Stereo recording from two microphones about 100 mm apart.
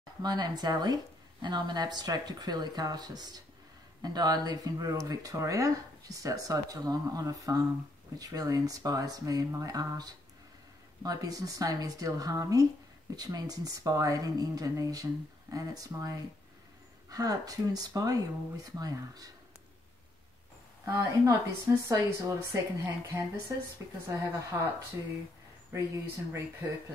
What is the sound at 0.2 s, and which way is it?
Speech, 45° right (ahead or behind).